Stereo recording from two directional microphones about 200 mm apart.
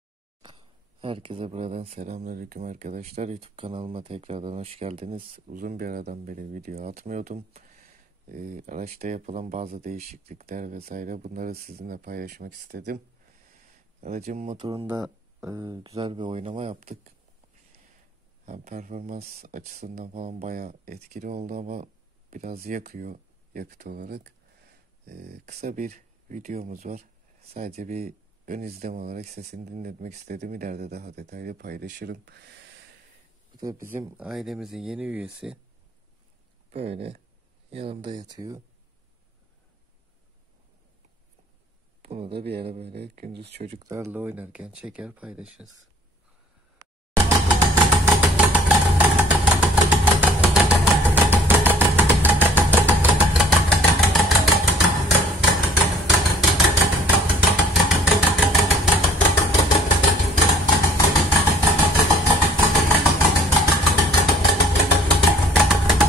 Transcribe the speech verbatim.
Herkese buradan selamünaleyküm arkadaşlar. YouTube kanalıma tekrardan hoş geldiniz. Uzun bir aradan beri video atmıyordum. Ee, araçta yapılan bazı değişiklikler vesaire, bunları sizinle paylaşmak istedim. Aracın motorunda e, güzel bir oynama yaptık. Hem performans açısından falan bayağı etkili oldu ama biraz yakıyor yakıt olarak. Ee, kısa bir videomuz var. Sadece bir ön izleme olarak sesini dinletmek istedim. İleride daha detaylı paylaşırım. Bu da bizim ailemizin yeni üyesi. Böyle yanımda yatıyor. Bunu da bir ara böyle gündüz çocuklarla oynarken çeker paylaşırız.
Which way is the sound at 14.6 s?
20° right (ahead or behind).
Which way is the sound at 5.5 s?
40° right (ahead or behind).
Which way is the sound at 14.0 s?
40° right (ahead or behind).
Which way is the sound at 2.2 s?
45° right (ahead or behind).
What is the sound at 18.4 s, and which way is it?
Speech, 35° right (ahead or behind).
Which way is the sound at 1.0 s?
25° right (ahead or behind).